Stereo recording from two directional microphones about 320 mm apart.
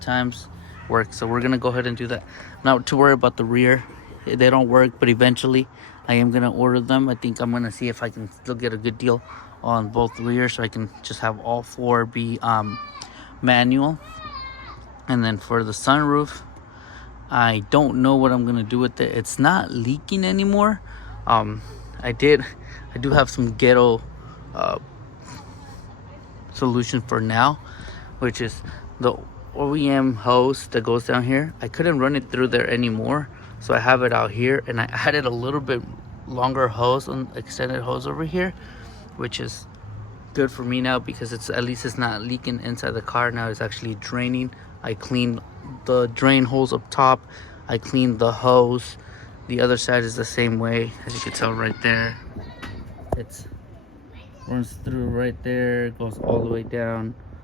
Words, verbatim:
times work, so we're gonna go ahead and do that. Not to worry about the rear, they don't work, but eventually I am gonna order them. I think I'm gonna see if I can still get a good deal on both rear, so I can just have all four be um manual. And then for the sunroof, I don't know what I'm gonna do with it. It's not leaking anymore. um I did I do have some ghetto uh solution for now, which is the O E M hose that goes down here. I couldn't run it through there anymore, so I have it out here, and I added a little bit longer hose, on extended hose over here, which is good for me now because it's at least it's not leaking inside the car. Now it's actually draining. I cleaned the drain holes up top, I cleaned the hose. The other side is the same way, as you can tell right there. It's runs through right there, goes all the way down.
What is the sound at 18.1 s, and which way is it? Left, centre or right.
Speech, left.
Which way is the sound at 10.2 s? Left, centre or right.
Centre.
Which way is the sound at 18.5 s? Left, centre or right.
Centre.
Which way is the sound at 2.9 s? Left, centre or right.
Left.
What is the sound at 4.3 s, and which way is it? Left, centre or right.
Speech, left.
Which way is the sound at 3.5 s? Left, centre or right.
Left.